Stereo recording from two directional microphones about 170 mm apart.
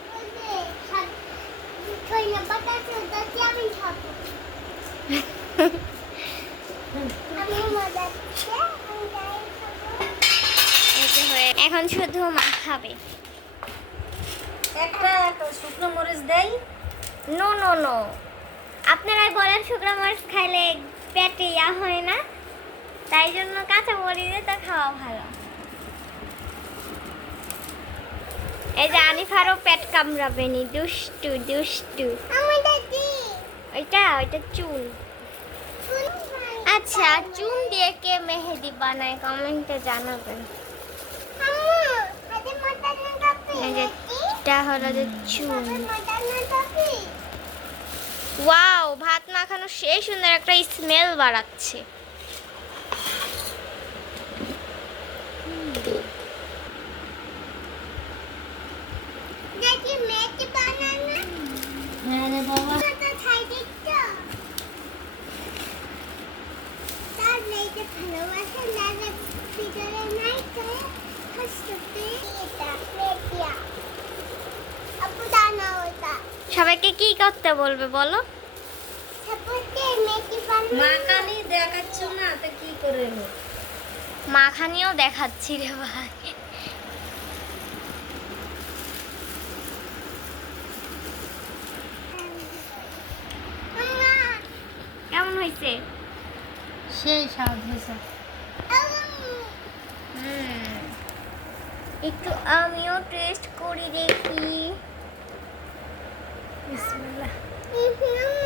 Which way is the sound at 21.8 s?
10° right (ahead or behind).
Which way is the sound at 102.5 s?
15° left (ahead or behind).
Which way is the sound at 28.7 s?
5° right (ahead or behind).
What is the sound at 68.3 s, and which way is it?
A child's voice, 55° left (ahead or behind).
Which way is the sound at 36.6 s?
Centre (ahead or behind).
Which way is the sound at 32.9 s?
50° left (ahead or behind).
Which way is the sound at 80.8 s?
80° right.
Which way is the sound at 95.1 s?
10° right (ahead or behind).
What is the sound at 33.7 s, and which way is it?
A woman's voice, 5° right (ahead or behind).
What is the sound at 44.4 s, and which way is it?
A woman's voice, 10° left (ahead or behind).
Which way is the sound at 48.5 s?
10° left (ahead or behind).